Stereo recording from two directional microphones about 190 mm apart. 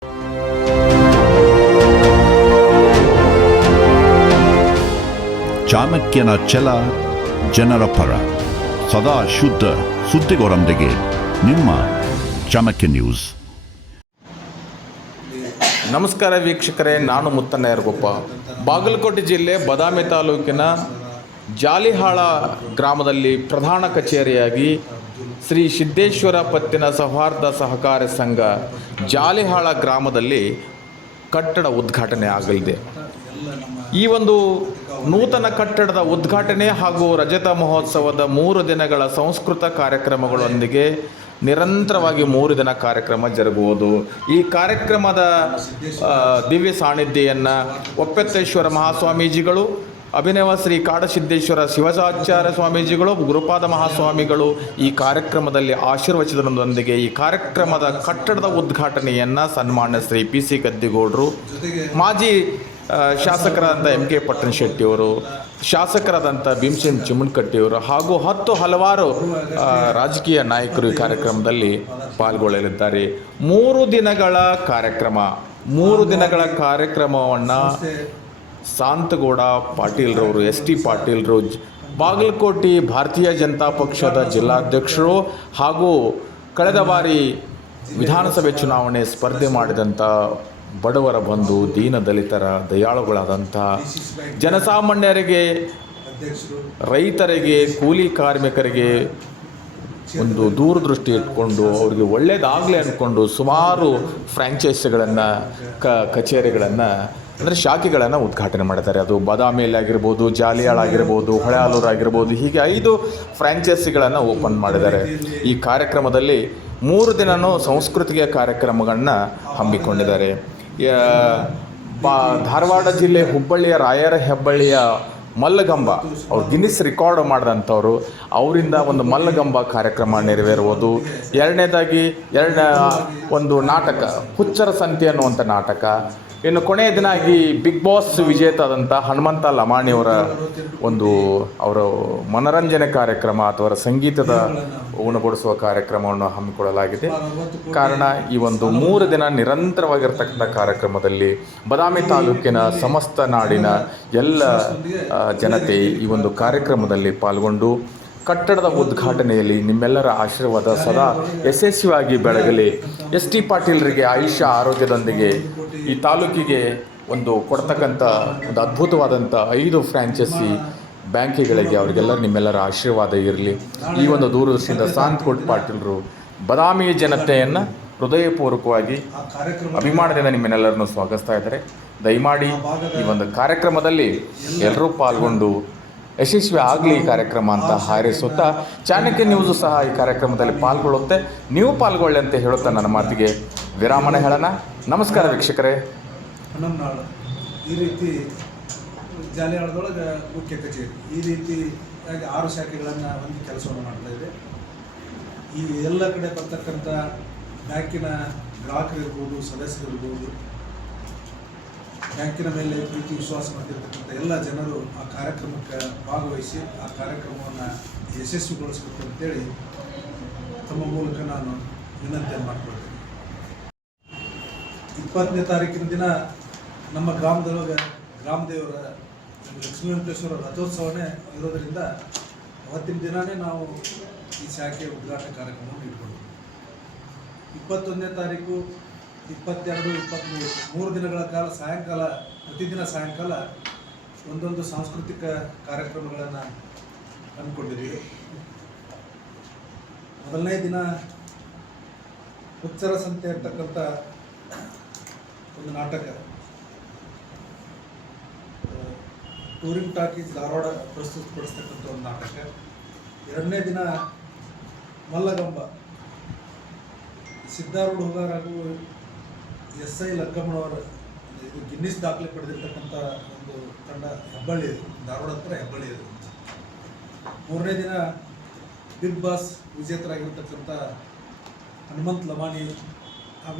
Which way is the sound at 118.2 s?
25° left (ahead or behind).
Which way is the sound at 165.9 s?
15° left (ahead or behind).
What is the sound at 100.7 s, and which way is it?
A man's voice, 25° left (ahead or behind).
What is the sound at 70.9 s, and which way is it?
Speech, 30° left (ahead or behind).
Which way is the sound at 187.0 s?
20° right (ahead or behind).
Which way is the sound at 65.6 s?
35° left (ahead or behind).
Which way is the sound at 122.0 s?
15° left (ahead or behind).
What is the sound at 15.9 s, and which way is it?
A man's voice, 10° left (ahead or behind).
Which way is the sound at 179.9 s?
15° left (ahead or behind).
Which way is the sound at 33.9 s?
40° left (ahead or behind).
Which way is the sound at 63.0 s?
40° left (ahead or behind).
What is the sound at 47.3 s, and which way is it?
A man's voice, 40° left (ahead or behind).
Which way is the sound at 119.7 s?
35° left (ahead or behind).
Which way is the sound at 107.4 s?
25° left (ahead or behind).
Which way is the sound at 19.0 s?
45° left (ahead or behind).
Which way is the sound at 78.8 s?
35° left (ahead or behind).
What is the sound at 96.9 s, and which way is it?
A man's voice, 35° left (ahead or behind).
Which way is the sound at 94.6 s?
35° left (ahead or behind).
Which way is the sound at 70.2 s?
20° left (ahead or behind).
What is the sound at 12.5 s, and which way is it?
Speech, centre (ahead or behind).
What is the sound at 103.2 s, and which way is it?
A man's voice, 20° left (ahead or behind).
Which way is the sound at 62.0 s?
20° left (ahead or behind).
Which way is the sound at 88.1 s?
40° left (ahead or behind).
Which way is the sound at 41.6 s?
25° left (ahead or behind).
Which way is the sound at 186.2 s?
Centre (ahead or behind).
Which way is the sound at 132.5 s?
20° left (ahead or behind).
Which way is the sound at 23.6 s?
35° left (ahead or behind).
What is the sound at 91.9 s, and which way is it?
Speech, 35° left (ahead or behind).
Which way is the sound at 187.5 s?
Centre (ahead or behind).